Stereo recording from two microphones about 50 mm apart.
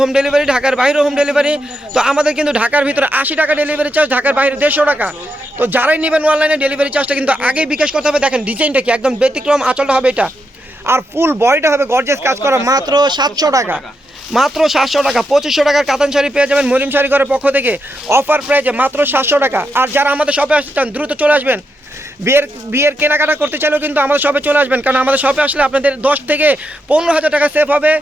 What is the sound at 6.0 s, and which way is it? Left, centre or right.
A man's voice, right.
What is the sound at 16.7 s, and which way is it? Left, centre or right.
A man's voice, right.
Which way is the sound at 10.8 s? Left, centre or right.
Right.